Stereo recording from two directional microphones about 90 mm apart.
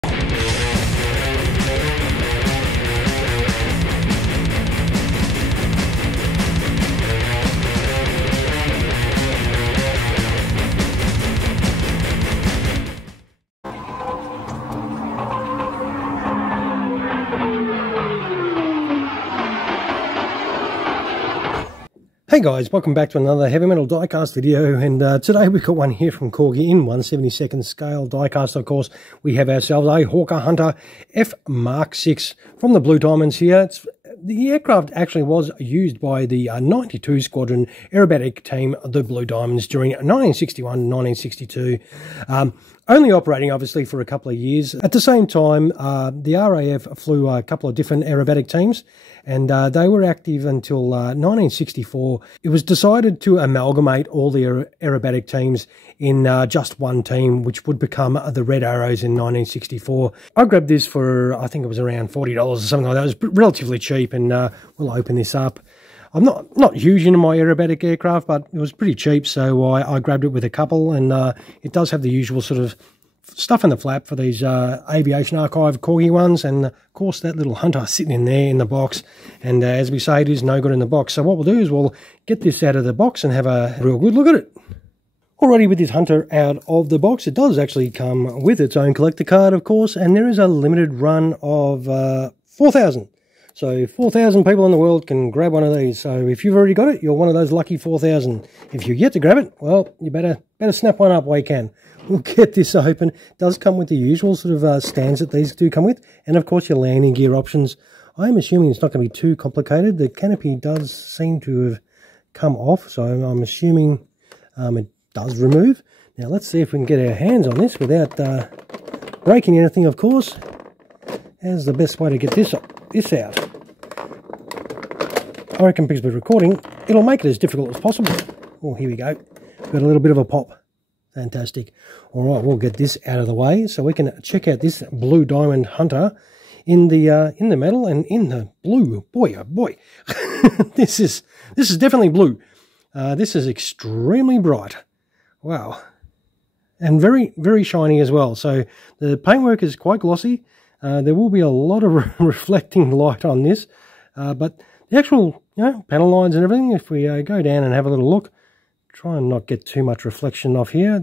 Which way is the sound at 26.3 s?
50° right (ahead or behind).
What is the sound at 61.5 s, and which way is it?
Speech, 10° left (ahead or behind).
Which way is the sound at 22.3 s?
5° left (ahead or behind).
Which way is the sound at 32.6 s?
15° left (ahead or behind).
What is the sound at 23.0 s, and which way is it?
Speech, 5° right (ahead or behind).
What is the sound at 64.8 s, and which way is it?
Speech, 45° right (ahead or behind).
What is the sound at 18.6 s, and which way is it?
Vehicle, 5° right (ahead or behind).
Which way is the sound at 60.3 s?
20° left (ahead or behind).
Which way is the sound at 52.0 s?
55° left (ahead or behind).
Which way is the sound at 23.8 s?
35° right (ahead or behind).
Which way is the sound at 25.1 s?
55° right (ahead or behind).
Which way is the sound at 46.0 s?
40° left (ahead or behind).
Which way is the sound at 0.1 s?
Centre (ahead or behind).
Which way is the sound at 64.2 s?
20° right (ahead or behind).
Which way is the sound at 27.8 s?
35° right (ahead or behind).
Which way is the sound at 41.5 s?
30° left (ahead or behind).